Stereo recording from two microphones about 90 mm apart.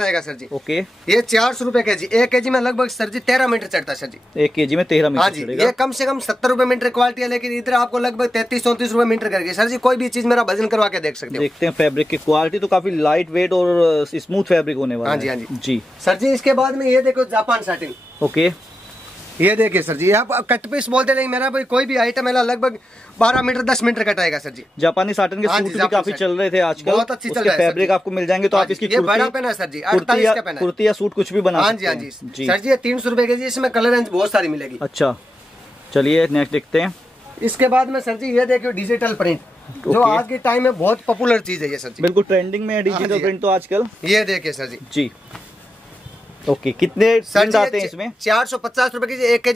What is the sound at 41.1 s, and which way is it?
Speech, 10° left (ahead or behind).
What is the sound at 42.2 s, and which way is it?
Speech, 20° right (ahead or behind).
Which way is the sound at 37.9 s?
Centre (ahead or behind).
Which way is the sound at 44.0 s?
Centre (ahead or behind).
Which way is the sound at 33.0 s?
10° right (ahead or behind).